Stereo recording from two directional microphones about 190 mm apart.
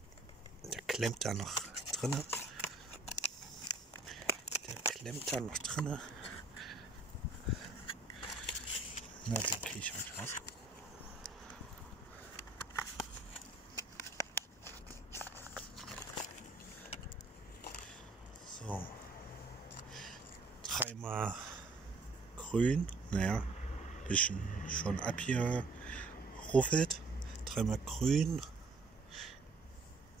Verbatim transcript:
Der klemmt da noch drin. Der klemmt da noch drin. Na, den kriege ich heute raus. So. Dreimal grün. Naja, bisschen schon abgeruffelt. Dreimal grün.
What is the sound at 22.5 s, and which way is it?
Speech, 5° left (ahead or behind).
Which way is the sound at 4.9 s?
5° left (ahead or behind).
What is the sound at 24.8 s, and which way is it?
Speech, 5° left (ahead or behind).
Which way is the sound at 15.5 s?
5° left (ahead or behind).